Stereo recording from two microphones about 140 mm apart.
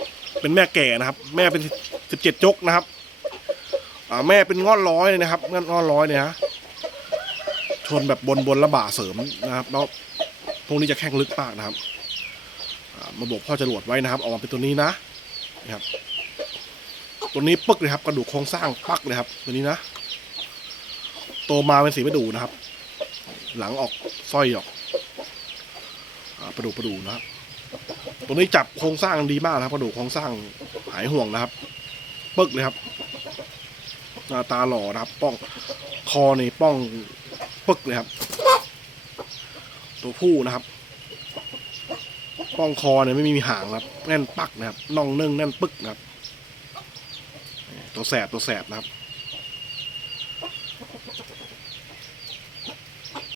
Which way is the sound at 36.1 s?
10° left (ahead or behind).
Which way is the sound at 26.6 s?
5° right (ahead or behind).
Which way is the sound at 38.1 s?
25° left (ahead or behind).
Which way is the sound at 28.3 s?
5° left (ahead or behind).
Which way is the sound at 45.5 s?
10° right (ahead or behind).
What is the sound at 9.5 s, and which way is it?
Speech, 15° right (ahead or behind).